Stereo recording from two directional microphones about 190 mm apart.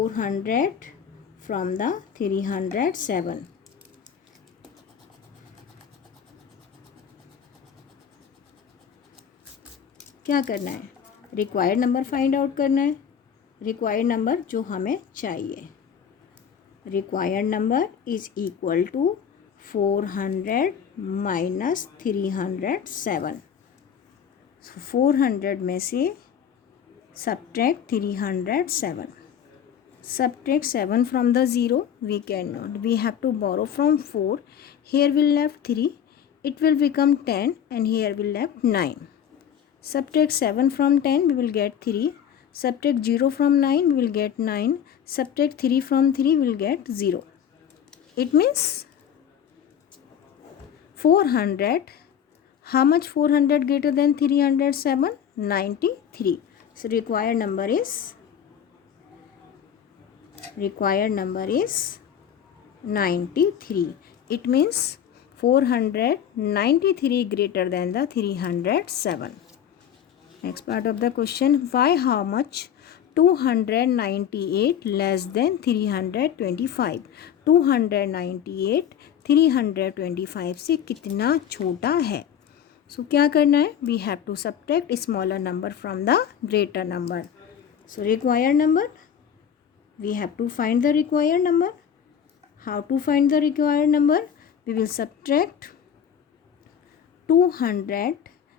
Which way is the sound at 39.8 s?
55° left (ahead or behind).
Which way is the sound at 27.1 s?
50° left (ahead or behind).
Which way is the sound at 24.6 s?
50° left (ahead or behind).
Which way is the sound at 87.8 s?
45° left (ahead or behind).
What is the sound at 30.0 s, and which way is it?
A woman's voice, 50° left (ahead or behind).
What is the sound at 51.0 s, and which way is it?
Speech, 55° left (ahead or behind).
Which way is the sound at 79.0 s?
55° left (ahead or behind).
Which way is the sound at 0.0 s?
45° left (ahead or behind).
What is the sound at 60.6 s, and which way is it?
A woman's voice, 50° left (ahead or behind).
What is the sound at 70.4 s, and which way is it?
Speech, 55° left (ahead or behind).